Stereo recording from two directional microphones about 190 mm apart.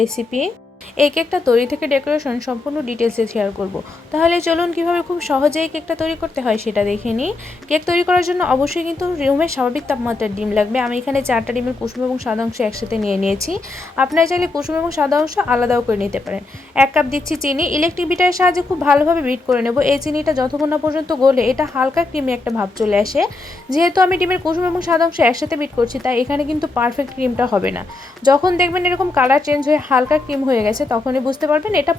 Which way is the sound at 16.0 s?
Centre (ahead or behind).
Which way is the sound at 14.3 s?
15° right (ahead or behind).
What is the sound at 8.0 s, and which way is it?
Speech, 5° right (ahead or behind).